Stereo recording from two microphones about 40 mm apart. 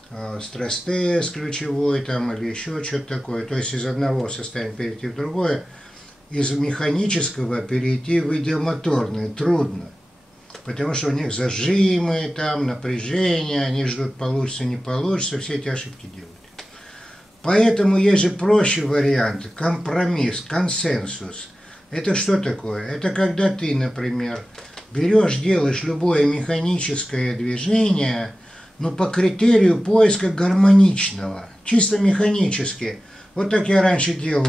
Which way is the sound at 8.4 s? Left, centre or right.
Centre.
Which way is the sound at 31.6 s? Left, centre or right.
Left.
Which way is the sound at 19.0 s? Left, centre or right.
Centre.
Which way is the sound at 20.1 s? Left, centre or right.
Centre.